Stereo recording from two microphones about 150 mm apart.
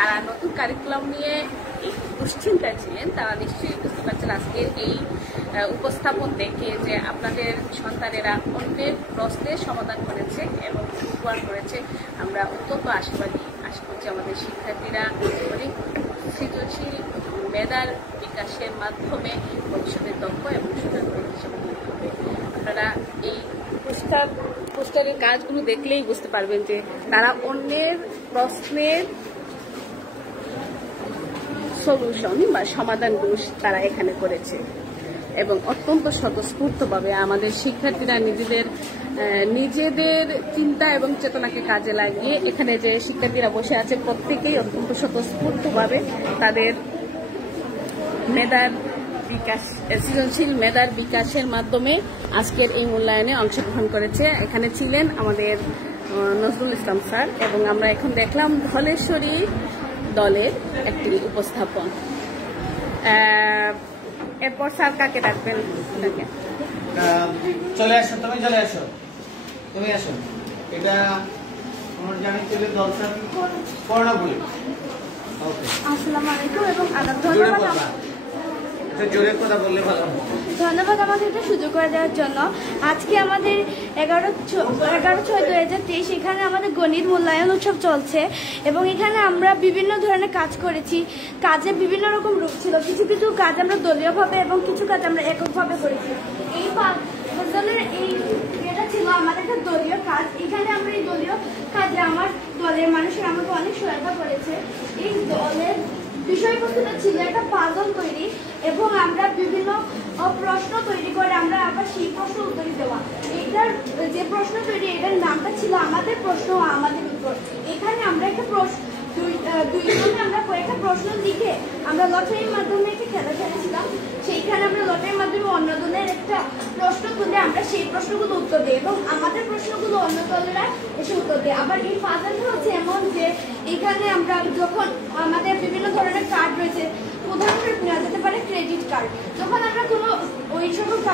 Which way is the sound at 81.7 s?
Centre (ahead or behind).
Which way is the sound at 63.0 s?
20° right (ahead or behind).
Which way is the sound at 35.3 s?
15° right (ahead or behind).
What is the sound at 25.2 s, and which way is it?
A woman's voice, 90° left.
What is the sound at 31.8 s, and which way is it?
A woman's voice, 10° right (ahead or behind).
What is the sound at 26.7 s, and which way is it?
A woman's voice, 15° right (ahead or behind).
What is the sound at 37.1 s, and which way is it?
A woman's voice, 25° right (ahead or behind).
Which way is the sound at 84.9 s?
10° right (ahead or behind).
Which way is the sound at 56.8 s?
15° right (ahead or behind).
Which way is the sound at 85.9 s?
Centre (ahead or behind).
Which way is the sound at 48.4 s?
15° right (ahead or behind).